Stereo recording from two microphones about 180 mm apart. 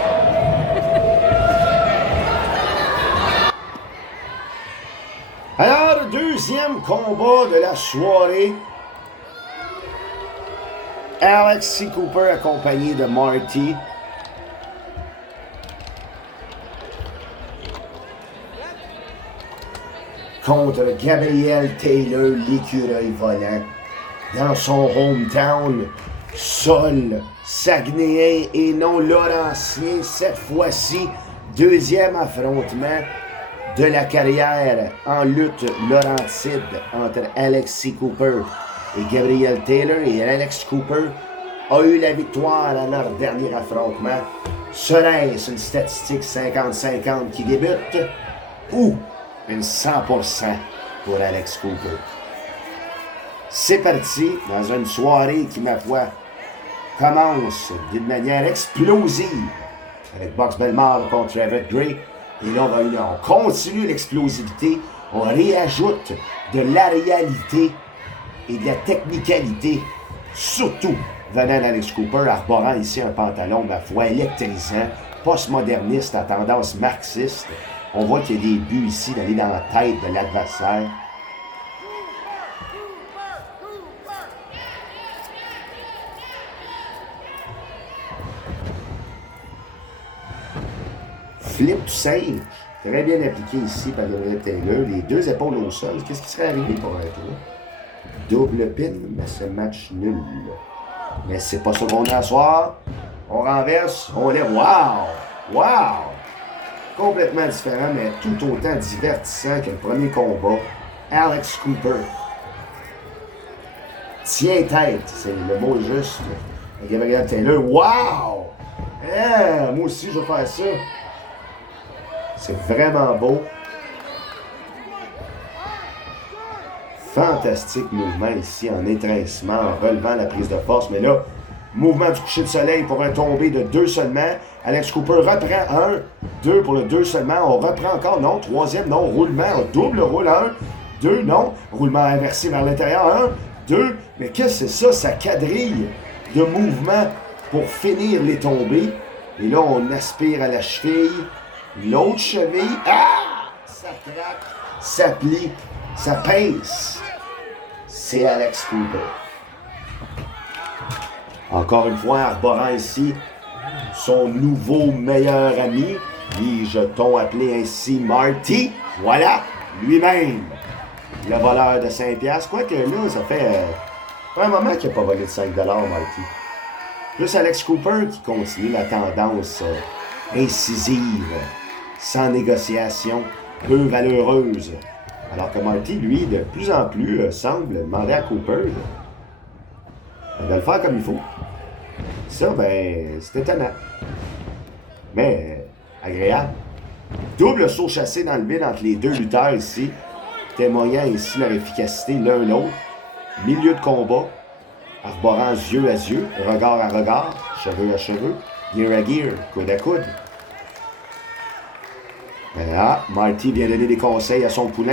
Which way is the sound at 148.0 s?
35° right (ahead or behind).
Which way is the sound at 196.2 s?
45° right (ahead or behind).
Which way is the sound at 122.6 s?
40° right (ahead or behind).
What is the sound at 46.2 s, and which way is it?
Music, 40° right (ahead or behind).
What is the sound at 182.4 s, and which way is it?
Speech, 40° right (ahead or behind).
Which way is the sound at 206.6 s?
40° right (ahead or behind).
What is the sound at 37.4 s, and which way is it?
Music, 40° right (ahead or behind).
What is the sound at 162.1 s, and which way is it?
Speech, 40° right (ahead or behind).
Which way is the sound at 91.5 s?
40° right (ahead or behind).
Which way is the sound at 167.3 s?
40° right (ahead or behind).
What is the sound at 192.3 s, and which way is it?
Speech, 40° right (ahead or behind).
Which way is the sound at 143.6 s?
40° right (ahead or behind).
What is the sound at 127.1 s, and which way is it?
Speech, 40° right (ahead or behind).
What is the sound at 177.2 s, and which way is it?
Speech, 40° right (ahead or behind).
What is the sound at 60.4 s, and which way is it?
Speech, 35° right (ahead or behind).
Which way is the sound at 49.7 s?
45° right (ahead or behind).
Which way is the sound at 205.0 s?
40° right (ahead or behind).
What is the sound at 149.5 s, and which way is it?
Speech, 35° right (ahead or behind).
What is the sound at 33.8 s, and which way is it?
Music, 35° right (ahead or behind).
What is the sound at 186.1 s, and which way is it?
Speech, 40° right (ahead or behind).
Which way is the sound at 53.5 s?
45° right (ahead or behind).